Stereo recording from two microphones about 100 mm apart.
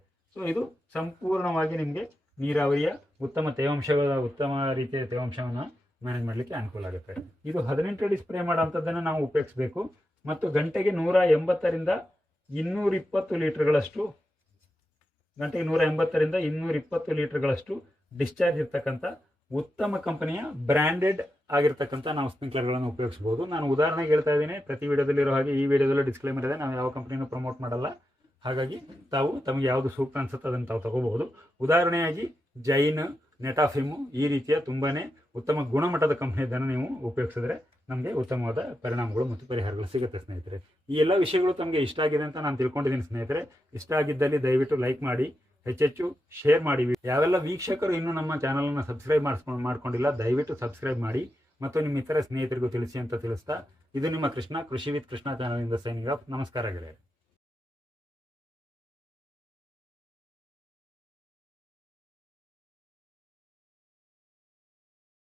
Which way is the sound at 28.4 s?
50° right (ahead or behind).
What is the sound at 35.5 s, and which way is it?
Speech, 30° right (ahead or behind).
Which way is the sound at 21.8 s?
50° right (ahead or behind).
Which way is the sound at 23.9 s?
30° right (ahead or behind).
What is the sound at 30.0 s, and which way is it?
Speech, 20° right (ahead or behind).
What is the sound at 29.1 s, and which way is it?
Speech, 40° right (ahead or behind).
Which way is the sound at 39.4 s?
60° right (ahead or behind).